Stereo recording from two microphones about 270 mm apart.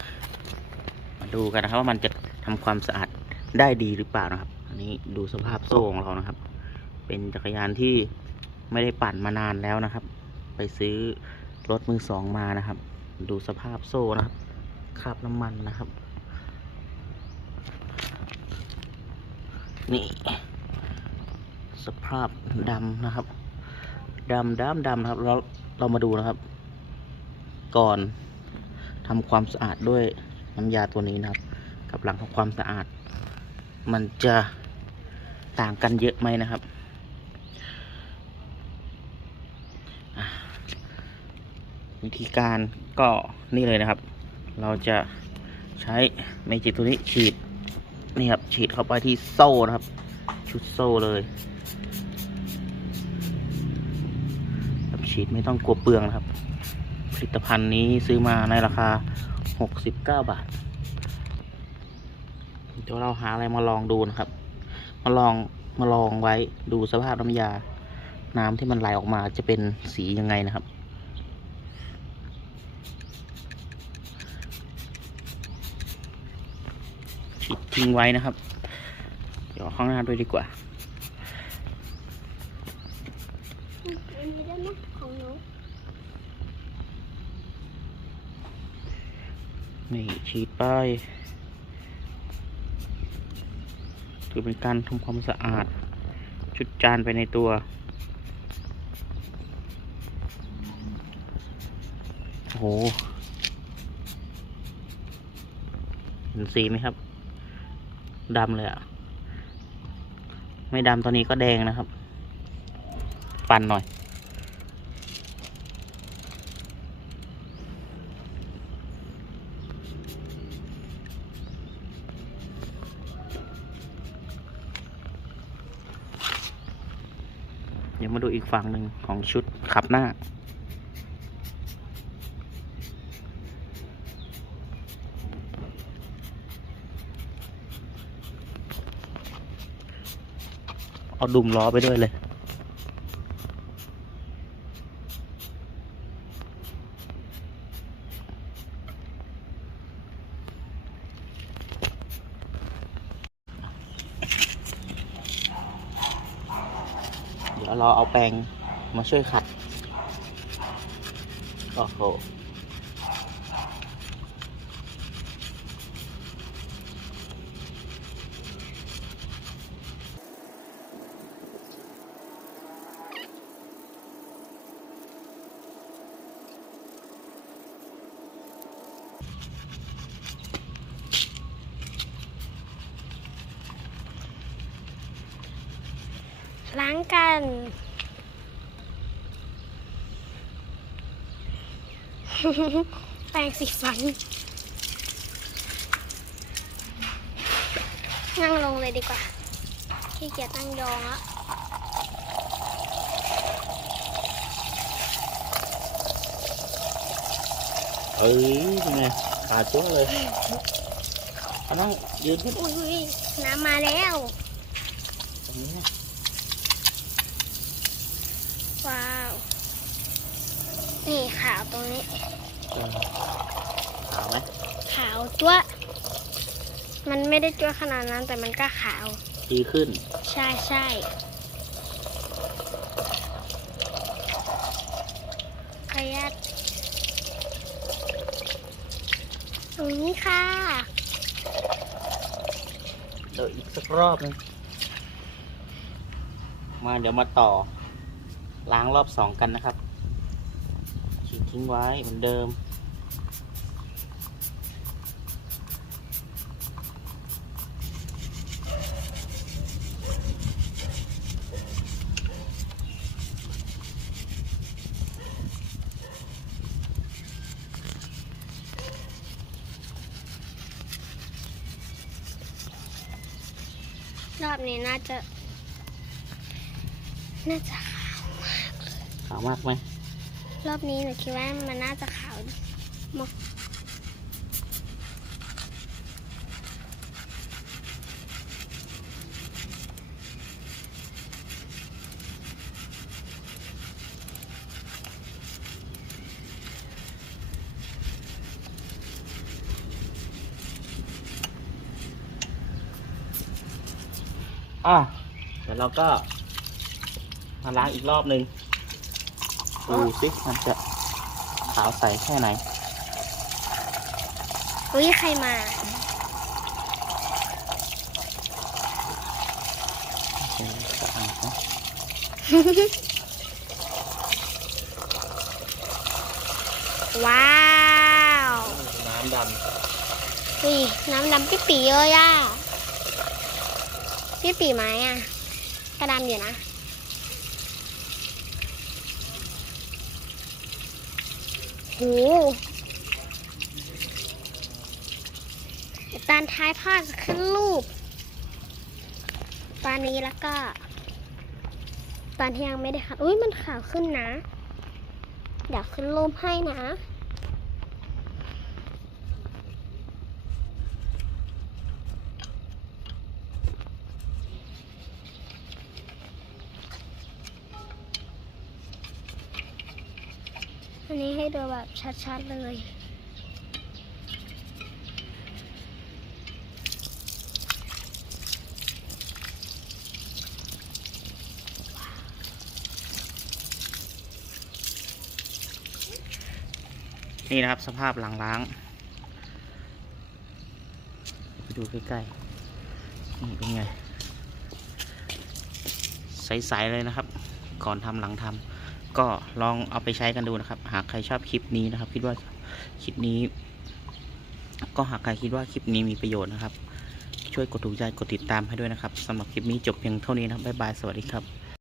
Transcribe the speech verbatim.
มาดูกันนะครับว่ามันจะทำความสะอาดได้ดีหรือเปล่านะครับอันนี้ดูสภาพโซ่ของเรานะครับเป็นจักรยานที่ไม่ได้ปั่นมานานแล้วนะครับไปซื้อรถมือสองมานะครับดูสภาพโซ่นะครับคราบน้ำมันนะครับนี่สภาพดำนะครับดำดำดำนะครับแล้วเรามาดูนะครับก่อนทำความสะอาดด้วยน้ำยาตัวนี้นะครับกับหลังทำความสะอาดมันจะต่างกันเยอะไหมนะครับวิธีการก็นี่เลยนะครับเราจะใช้เมจิกตัวนี้ฉีดนี่ครับฉีดเข้าไปที่โซ่นะครับชุดโซ่เลยฉีดไม่ต้องกลัวเปลืองนะครับผลิตภัณฑ์นี้ซื้อมาในราคาหกสิบเก้าบาทเดี๋ยวเราหาอะไรมาลองดูนะครับมาลองมาลองไว้ดูสภาพน้ำยาน้ำที่มันไหลออกมาจะเป็นสียังไงนะครับฉีดทิ้งไว้นะครับเดี๋ยวข้างหน้าด้วยดีกว่านี่ฉีดไปถือเป็นการทำความสะอาดชุดจานไปในตัวโอ้โหเห็นสีไหมครับดำเลยอ่ะไม่ดำตอนนี้ก็แดงนะครับปั่นหน่อยเดี๋ยวมาดูอีกฝั่งหนึ่งของชุดขับหน้าเอาดุมล้อไปด้วยเลยเดี๋ยวเราเอาแปรงมาช่วยขัดโอ้โหล้างกันแปรงสีฟันนั่งลงเลยดีกว่าขี้เกียจนั่งยองแล้วเอ้ยเป็นไงขาดจ้วงเลยเอานั่งยืนขึ้นอุ้ยน้ำมาแล้ว ตรงนี้นะว้าวนี่ขาวตรงนี้ขาวไหมขาวจ้วะมันไม่ได้จ้วะขนาดนั้นแต่มันก็ขาวดีขึ้นใช่ใช่ขยัดตรงนี้ค่ะเดี๋ยวอีกสักรอบนึงมาเดี๋ยวมาต่อล้างรอบสองกันนะครับฉีดทิ้งไว้เหมือนเดิมรอบนี้น่าจะน่าจะขาวมากเลยขาวมากไหมรอบนี้หนูคิดว่ามันน่าจะขาวมากอ่ะเดี๋ยวเราก็มาล้างอีกรอบนึงดูสิมันจะขาวใสแค่ไหนอุ้ยใครมาสะอาดนะว้าวน้ำดำอุ้ยน้ำดำปิ๊ปีเลยอ่ะพี่ปีไม้อ่ะกระดำอยู่นะโหตอนท้ายพ่อจะขึ้นรูปตอนนี้แล้วก็ตอนที่ยังไม่ได้ค่ะอุ้ยมันขาวขึ้นนะเดี๋ยวขึ้นรูปให้นะอันนี้ให้ดูแบบชัดๆเลยนี่นะครับสภาพหลังล้างไปดูใกล้ๆนี่เป็นไงใสๆเลยนะครับก่อนทำหลังทำก็ลองเอาไปใช้กันดูนะครับหากใครชอบคลิปนี้นะครับคิดว่าคลิปนี้ก็หากใครคิดว่าคลิปนี้มีประโยชน์นะครับช่วยกดถูกใจกดติดตามให้ด้วยนะครับสำหรับคลิปนี้จบเพียงเท่านี้นะครับบ๊ายบายสวัสดีครับ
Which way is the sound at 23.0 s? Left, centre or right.
Centre.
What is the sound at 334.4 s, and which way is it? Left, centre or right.
A child's voice, centre.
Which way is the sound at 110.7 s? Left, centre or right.
Centre.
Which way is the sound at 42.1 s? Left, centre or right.
Centre.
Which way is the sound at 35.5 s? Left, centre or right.
Centre.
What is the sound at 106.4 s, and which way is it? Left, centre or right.
Speech, centre.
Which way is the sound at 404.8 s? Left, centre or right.
Centre.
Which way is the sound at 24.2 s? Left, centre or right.
Centre.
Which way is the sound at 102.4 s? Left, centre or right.
Centre.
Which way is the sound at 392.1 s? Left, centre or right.
Centre.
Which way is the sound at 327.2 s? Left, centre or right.
Centre.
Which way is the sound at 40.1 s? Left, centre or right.
Centre.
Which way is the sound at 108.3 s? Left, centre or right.
Centre.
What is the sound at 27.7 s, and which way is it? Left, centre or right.
Speech, centre.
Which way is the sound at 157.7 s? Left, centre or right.
Centre.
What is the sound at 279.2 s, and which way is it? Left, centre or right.
Speech, centre.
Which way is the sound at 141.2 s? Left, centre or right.
Centre.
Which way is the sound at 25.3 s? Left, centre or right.
Centre.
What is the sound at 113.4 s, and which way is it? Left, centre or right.
Speech, centre.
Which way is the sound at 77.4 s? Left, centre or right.
Centre.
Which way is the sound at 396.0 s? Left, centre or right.
Centre.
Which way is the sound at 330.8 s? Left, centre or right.
Centre.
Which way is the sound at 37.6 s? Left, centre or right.
Centre.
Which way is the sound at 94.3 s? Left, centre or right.
Centre.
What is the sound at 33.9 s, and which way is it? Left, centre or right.
Speech, centre.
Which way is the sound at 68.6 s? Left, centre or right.
Centre.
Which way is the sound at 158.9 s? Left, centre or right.
Centre.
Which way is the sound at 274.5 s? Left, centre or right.
Centre.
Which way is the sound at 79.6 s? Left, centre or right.
Centre.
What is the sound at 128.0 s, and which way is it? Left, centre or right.
Speech, centre.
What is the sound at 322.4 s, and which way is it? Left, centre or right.
A child's voice, centre.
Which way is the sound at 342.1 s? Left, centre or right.
Centre.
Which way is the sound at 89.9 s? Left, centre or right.
Centre.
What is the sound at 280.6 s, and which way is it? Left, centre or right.
Speech, centre.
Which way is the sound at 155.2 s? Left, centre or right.
Centre.